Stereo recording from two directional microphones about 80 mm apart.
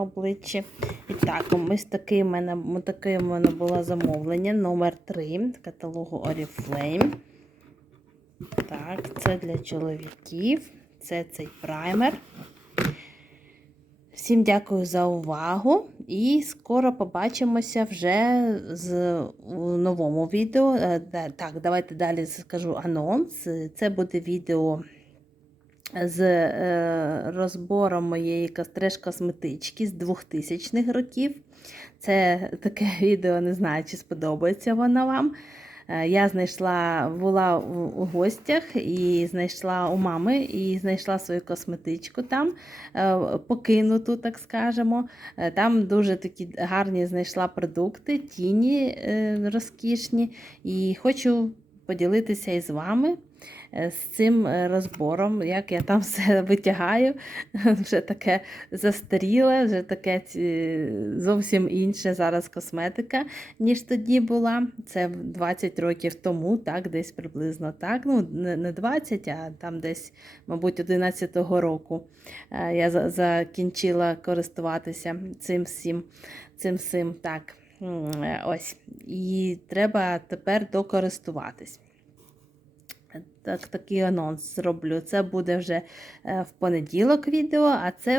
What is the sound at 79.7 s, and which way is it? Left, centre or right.
Speech, centre.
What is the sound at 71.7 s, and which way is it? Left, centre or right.
Speech, right.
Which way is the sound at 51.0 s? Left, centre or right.
Centre.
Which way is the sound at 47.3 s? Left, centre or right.
Centre.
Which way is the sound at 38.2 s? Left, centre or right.
Centre.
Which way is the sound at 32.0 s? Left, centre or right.
Centre.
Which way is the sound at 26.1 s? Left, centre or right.
Centre.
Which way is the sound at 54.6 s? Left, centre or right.
Right.